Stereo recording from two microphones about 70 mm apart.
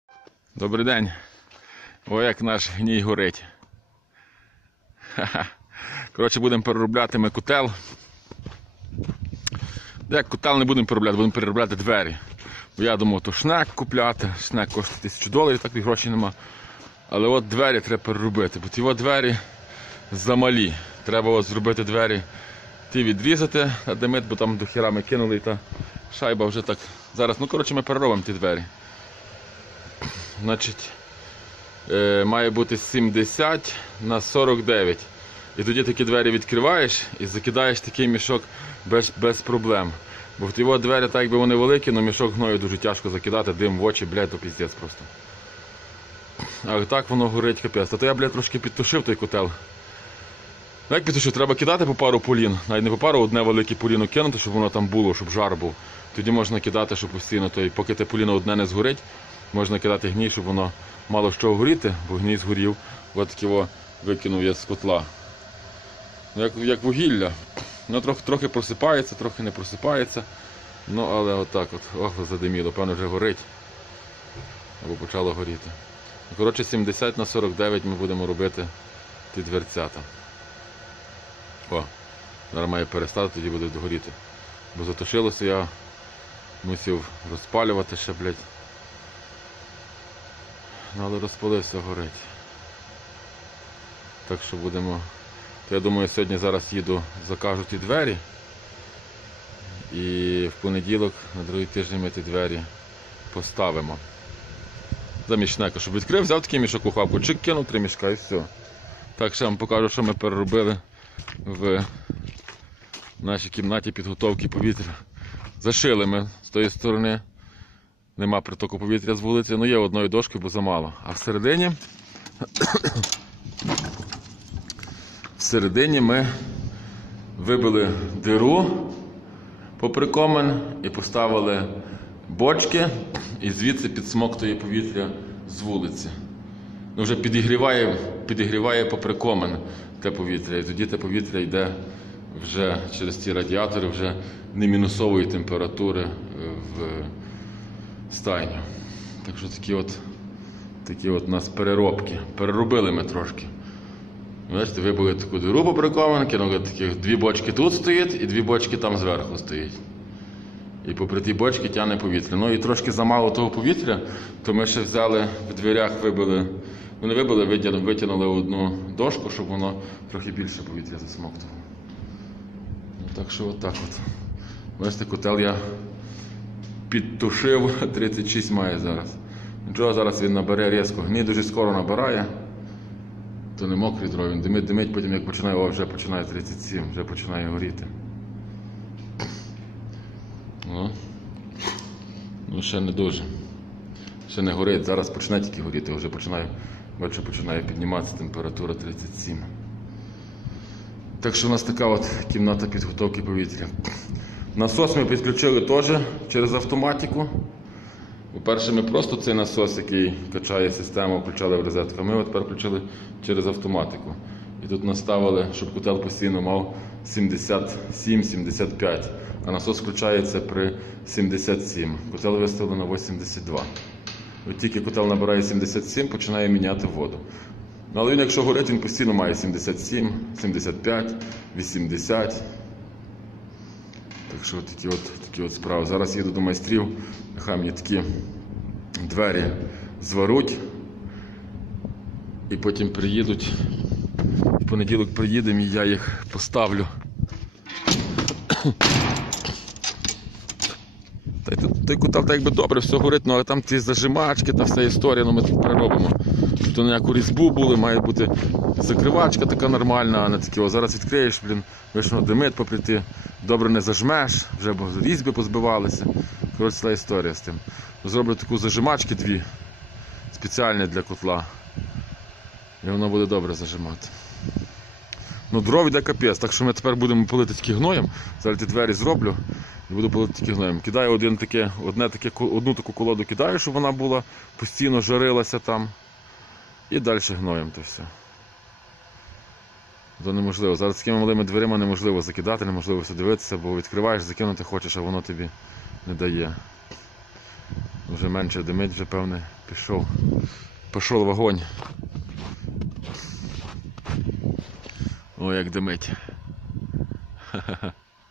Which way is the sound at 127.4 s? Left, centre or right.
Left.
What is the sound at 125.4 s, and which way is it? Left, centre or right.
A man's voice, left.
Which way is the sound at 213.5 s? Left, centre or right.
Left.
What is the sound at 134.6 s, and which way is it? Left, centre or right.
A man's voice, right.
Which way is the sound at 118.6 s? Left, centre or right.
Centre.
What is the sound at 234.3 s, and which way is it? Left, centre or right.
Speech, left.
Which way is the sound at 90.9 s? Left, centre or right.
Left.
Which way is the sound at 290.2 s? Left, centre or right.
Left.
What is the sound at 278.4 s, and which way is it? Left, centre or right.
Speech, left.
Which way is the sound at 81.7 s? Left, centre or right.
Left.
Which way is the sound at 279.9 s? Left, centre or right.
Left.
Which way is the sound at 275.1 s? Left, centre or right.
Left.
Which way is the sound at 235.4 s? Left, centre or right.
Left.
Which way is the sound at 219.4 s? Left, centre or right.
Left.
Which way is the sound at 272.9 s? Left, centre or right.
Left.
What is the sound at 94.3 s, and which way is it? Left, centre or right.
Speech, left.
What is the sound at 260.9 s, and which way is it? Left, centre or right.
Speech, left.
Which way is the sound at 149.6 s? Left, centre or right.
Centre.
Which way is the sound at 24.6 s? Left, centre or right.
Left.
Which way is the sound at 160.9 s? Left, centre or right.
Left.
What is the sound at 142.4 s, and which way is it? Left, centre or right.
A man's voice, left.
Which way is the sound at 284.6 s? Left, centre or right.
Left.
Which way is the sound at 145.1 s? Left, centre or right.
Centre.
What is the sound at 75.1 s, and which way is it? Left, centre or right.
Speech, left.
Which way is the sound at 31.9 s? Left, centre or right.
Centre.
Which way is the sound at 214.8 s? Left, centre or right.
Centre.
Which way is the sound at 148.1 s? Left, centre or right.
Left.